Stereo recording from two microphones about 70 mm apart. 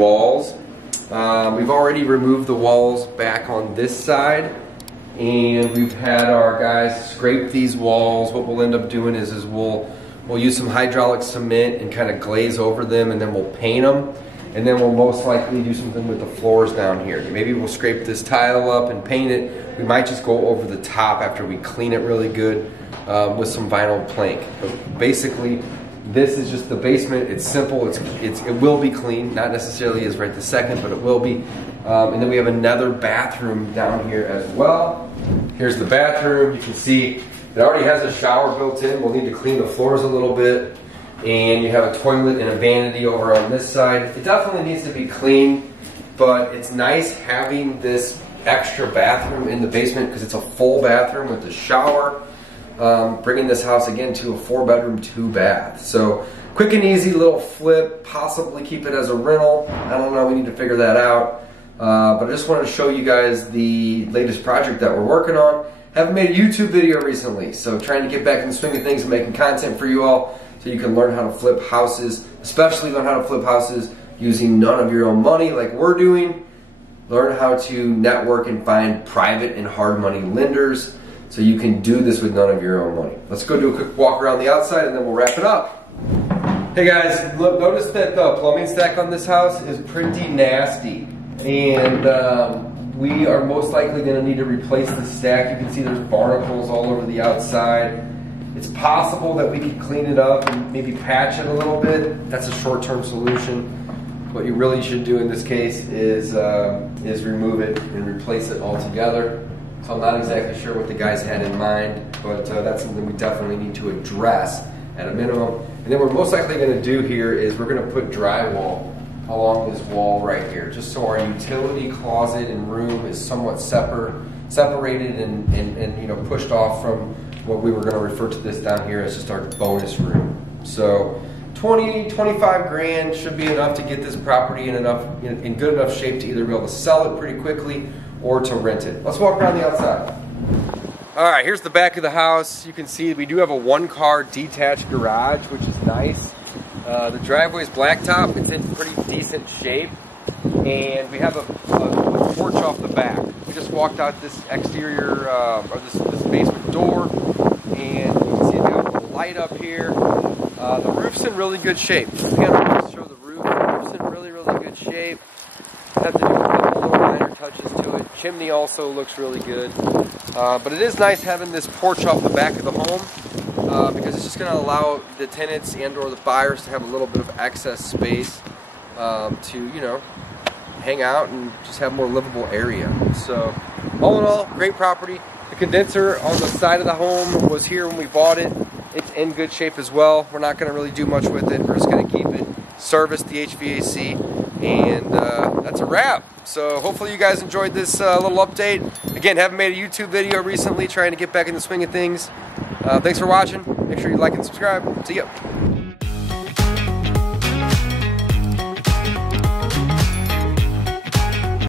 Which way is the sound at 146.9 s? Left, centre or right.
Left.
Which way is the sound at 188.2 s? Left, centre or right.
Right.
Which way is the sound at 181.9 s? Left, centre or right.
Right.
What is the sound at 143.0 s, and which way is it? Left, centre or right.
Speech, centre.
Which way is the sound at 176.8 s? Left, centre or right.
Right.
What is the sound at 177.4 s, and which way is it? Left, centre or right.
Speech, centre.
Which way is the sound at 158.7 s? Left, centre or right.
Right.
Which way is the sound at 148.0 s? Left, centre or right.
Right.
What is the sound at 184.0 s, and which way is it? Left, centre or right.
Speech, centre.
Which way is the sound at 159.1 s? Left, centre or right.
Centre.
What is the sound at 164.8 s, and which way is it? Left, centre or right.
Speech, right.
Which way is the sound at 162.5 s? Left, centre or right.
Right.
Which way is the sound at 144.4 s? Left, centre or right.
Left.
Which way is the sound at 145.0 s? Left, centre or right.
Left.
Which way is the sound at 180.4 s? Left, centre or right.
Centre.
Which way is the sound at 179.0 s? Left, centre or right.
Centre.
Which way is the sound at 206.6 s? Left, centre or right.
Centre.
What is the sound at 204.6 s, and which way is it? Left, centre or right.
Speech, centre.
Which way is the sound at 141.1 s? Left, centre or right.
Centre.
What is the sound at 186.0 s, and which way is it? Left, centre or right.
Speech, right.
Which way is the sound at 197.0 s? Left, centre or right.
Centre.